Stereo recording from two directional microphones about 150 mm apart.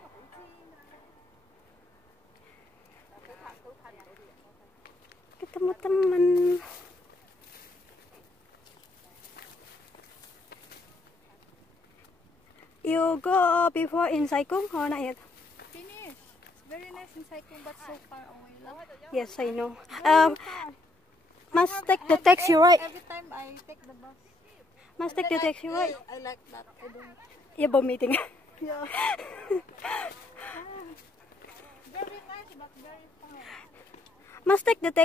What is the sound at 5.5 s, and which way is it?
Speech, 10° left (ahead or behind).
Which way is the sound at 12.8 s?
10° left (ahead or behind).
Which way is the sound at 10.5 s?
90° left.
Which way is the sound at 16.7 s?
Centre (ahead or behind).